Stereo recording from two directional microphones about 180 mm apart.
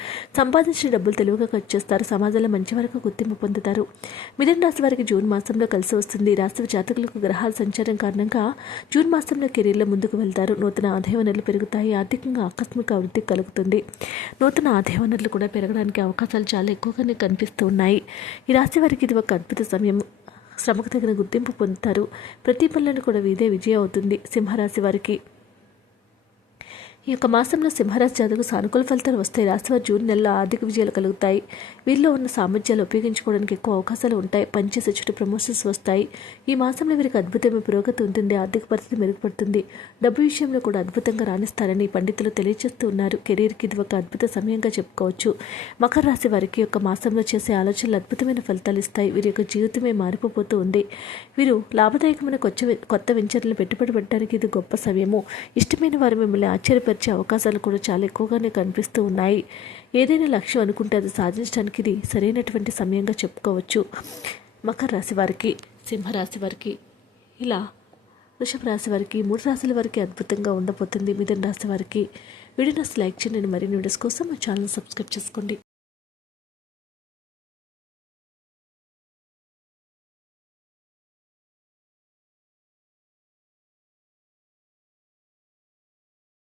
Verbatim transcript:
సంపాదించిన డబ్బులు తెలివిగా ఖర్చు చేస్తారు. సమాజంలో మంచి వరకు గుర్తింపు పొందుతారు. మిథున రాశి వారికి జూన్ మాసంలో కలిసి వస్తుంది. రాశి జాతకులకు గ్రహాల సంచారం కారణంగా జూన్ మాసంలో కెరీర్లో ముందుకు వెళ్తారు. నూతన ఆదాయ వనరులు పెరుగుతాయి. ఆర్థికంగా ఆకస్మిక అభివృద్ధి కలుగుతుంది. నూతన ఆదాయ వనరులు కూడా పెరగడానికి అవకాశాలు చాలా ఎక్కువగానే కనిపిస్తూ ఉన్నాయి. ఈ రాశి వారికి ఇది ఒక అద్భుత సమయం. శ్రమకు తగిన గుర్తింపు పొందుతారు. ప్రతి పనులను కూడా ఇదే విజయం అవుతుంది. సింహరాశి వారికి ఈ యొక్క మాసంలో సింహరాశి జాతకు సానుకూల ఫలితాలు వస్తాయి. రాశివారి జూన్ నెలలో ఆర్థిక విజయాలు కలుగుతాయి. వీరిలో ఉన్న సామర్థ్యాలు ఉపయోగించుకోవడానికి ఎక్కువ అవకాశాలు ఉంటాయి. పనిచేసే చుట్టూ ప్రమోషన్స్ వస్తాయి. ఈ మాసంలో వీరికి అద్భుతమైన పురోగతి ఉంటుంది. ఆర్థిక పరిస్థితి మెరుగుపడుతుంది. డబ్బు విషయంలో కూడా అద్భుతంగా రాణిస్తారని పండితులు తెలియజేస్తూ ఉన్నారు. కెరీర్కి ఇది ఒక అద్భుత సమయంగా చెప్పుకోవచ్చు. మకర రాశి వారికి యొక్క మాసంలో చేసే ఆలోచనలు అద్భుతమైన ఫలితాలు ఇస్తాయి. వీరి యొక్క జీవితమే మారిపోతూ ఉంది. వీరు లాభదాయకమైన కొత్త కొత్త వెంచర్లను పెట్టుబడి పెట్టడానికి ఇది గొప్ప సమయము. ఇష్టమైన వారు మిమ్మల్ని ఆశ్చర్య పరిచే అవకాశాలు కూడా చాలా ఎక్కువగానే కనిపిస్తూ ఉన్నాయి. ఏదైనా లక్ష్యం అనుకుంటే అది సాధించడానికి ఇది సరైనటువంటి సమయంగా చెప్పుకోవచ్చు. మకర రాశి వారికి, సింహరాశి వారికి, ఇలా వృషభ రాశి వారికి, మూడు రాశుల వారికి అద్భుతంగా ఉండబోతుంది. మిథున రాశి వారికి వీడియోని లైక్ చేయండి. మరిన్ని వీడియోస్ కోసం మా ఛానల్ సబ్స్క్రైబ్ చేసుకోండి.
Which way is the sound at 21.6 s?
30° left (ahead or behind).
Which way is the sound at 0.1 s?
30° left (ahead or behind).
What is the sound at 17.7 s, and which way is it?
A woman's voice, 45° left (ahead or behind).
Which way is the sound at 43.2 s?
30° left (ahead or behind).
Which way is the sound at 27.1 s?
30° left (ahead or behind).